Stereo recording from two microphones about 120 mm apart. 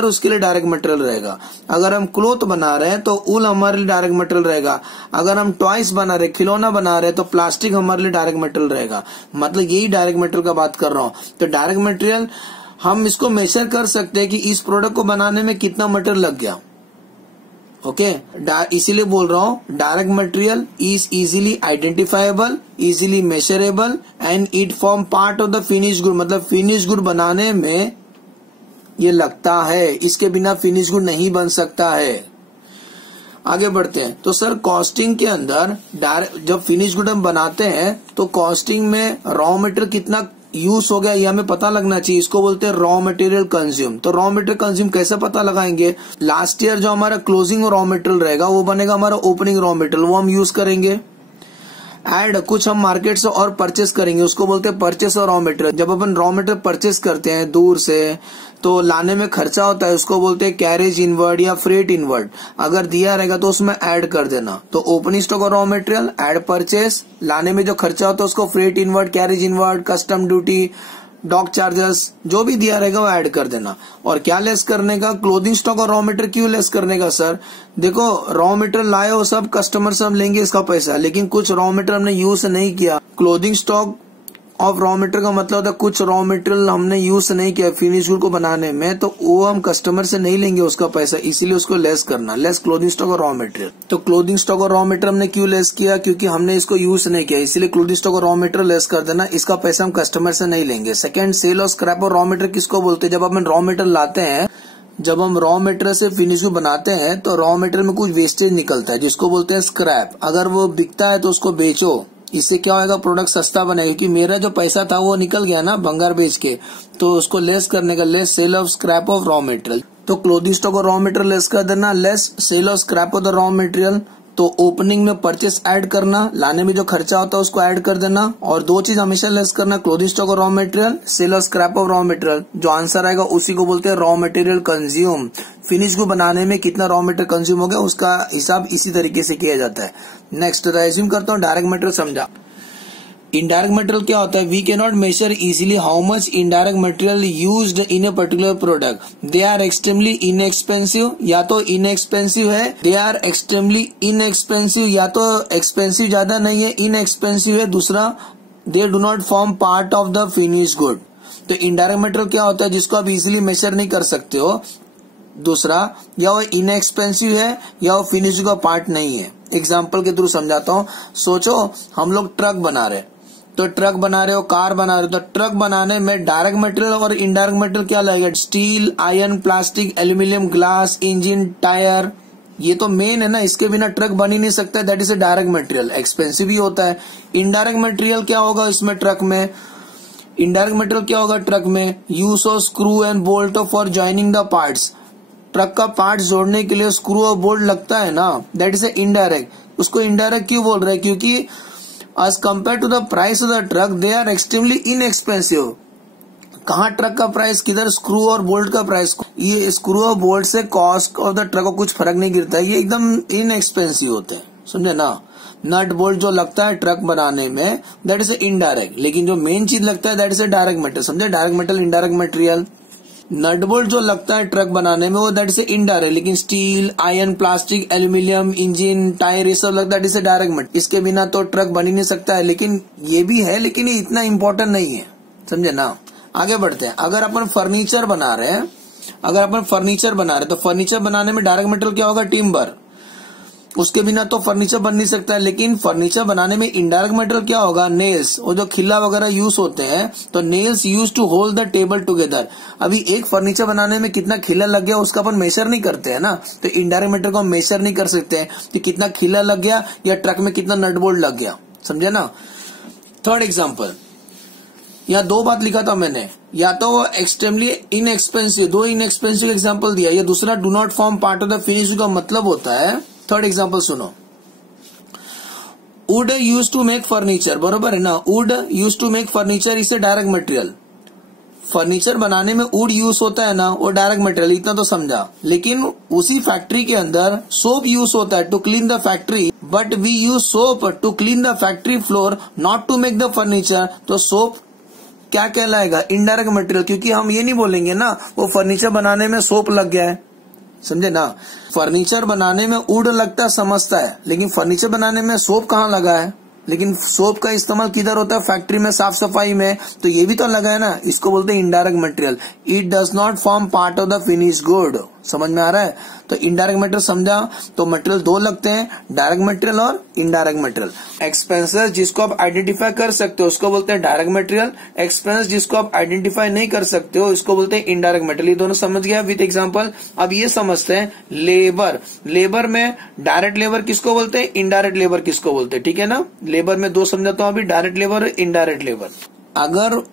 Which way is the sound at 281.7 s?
40° right (ahead or behind).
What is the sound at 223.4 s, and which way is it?
Speech, 40° right (ahead or behind).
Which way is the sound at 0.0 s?
40° right (ahead or behind).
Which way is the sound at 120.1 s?
30° right (ahead or behind).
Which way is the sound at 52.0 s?
40° right (ahead or behind).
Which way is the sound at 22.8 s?
35° right (ahead or behind).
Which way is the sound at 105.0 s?
40° right (ahead or behind).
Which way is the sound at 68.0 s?
30° right (ahead or behind).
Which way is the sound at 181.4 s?
40° right (ahead or behind).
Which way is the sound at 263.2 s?
45° right (ahead or behind).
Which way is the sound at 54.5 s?
20° right (ahead or behind).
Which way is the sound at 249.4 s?
35° right (ahead or behind).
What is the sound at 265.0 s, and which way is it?
Speech, 40° right (ahead or behind).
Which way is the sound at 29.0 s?
30° right (ahead or behind).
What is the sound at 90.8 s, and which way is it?
Speech, 30° right (ahead or behind).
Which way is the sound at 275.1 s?
45° right (ahead or behind).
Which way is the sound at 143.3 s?
55° right (ahead or behind).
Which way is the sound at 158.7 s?
40° right (ahead or behind).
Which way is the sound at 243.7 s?
35° right (ahead or behind).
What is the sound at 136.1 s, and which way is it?
Speech, 20° right (ahead or behind).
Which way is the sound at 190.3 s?
45° right (ahead or behind).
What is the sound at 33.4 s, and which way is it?
Speech, 40° right (ahead or behind).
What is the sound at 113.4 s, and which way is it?
Speech, 40° right (ahead or behind).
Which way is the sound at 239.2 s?
45° right (ahead or behind).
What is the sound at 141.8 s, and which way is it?
Speech, 15° right (ahead or behind).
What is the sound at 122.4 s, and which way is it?
Speech, 35° right (ahead or behind).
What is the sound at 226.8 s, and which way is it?
Speech, 50° right (ahead or behind).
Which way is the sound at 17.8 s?
40° right (ahead or behind).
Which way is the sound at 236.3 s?
40° right (ahead or behind).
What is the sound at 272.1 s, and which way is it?
Speech, 35° right (ahead or behind).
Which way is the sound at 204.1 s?
35° right (ahead or behind).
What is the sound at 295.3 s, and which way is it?
Speech, 35° right (ahead or behind).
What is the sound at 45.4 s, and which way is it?
Speech, 40° right (ahead or behind).